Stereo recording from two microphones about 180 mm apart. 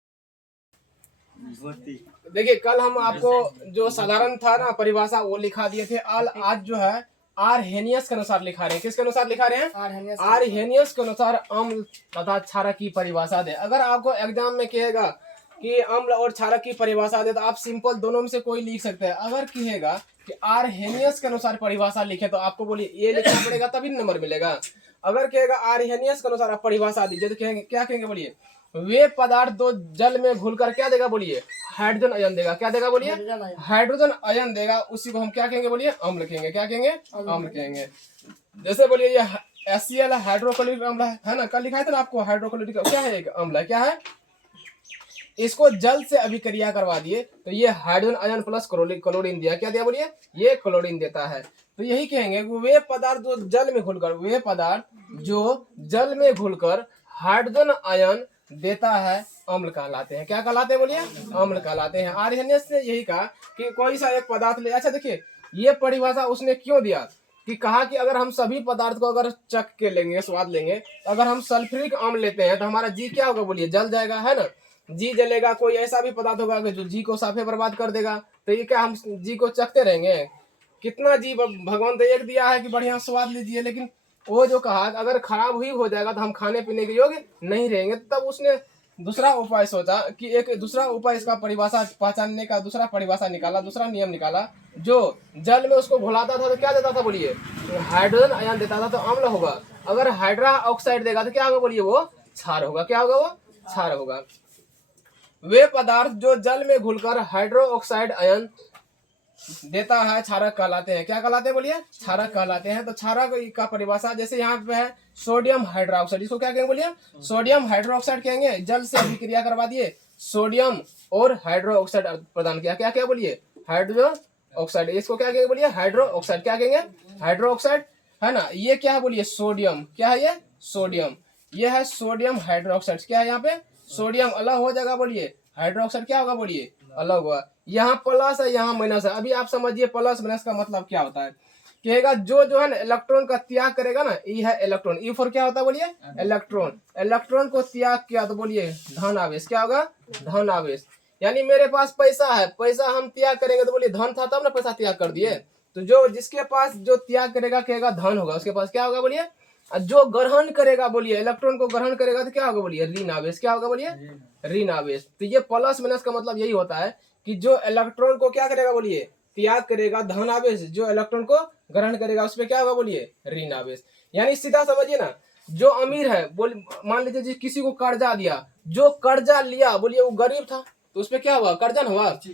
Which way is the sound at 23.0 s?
40° left (ahead or behind).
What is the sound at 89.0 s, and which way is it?
A man's voice, 30° left (ahead or behind).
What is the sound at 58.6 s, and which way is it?
Speech, 25° left (ahead or behind).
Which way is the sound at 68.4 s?
20° left (ahead or behind).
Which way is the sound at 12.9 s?
20° left (ahead or behind).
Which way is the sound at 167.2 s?
25° left (ahead or behind).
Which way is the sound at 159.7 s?
5° left (ahead or behind).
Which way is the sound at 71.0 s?
25° left (ahead or behind).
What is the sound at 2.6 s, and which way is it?
Speech, 30° left (ahead or behind).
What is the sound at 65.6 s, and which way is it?
Speech, 10° left (ahead or behind).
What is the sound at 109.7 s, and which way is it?
Speech, 25° left (ahead or behind).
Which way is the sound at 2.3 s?
20° left (ahead or behind).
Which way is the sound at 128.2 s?
30° left (ahead or behind).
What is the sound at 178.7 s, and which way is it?
Speech, 10° left (ahead or behind).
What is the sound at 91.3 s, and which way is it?
Speech, 30° left (ahead or behind).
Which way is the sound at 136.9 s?
25° left (ahead or behind).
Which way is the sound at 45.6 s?
25° left (ahead or behind).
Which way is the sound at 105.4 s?
35° left (ahead or behind).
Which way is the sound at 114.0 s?
30° left (ahead or behind).